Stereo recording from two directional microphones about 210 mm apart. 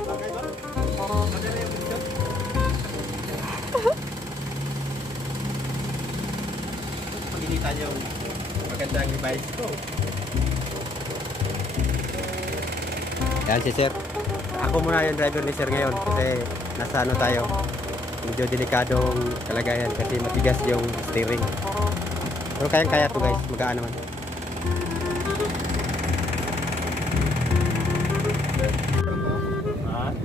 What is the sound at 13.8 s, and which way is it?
Speech, 25° left (ahead or behind).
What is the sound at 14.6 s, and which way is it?
Speech, 5° left (ahead or behind).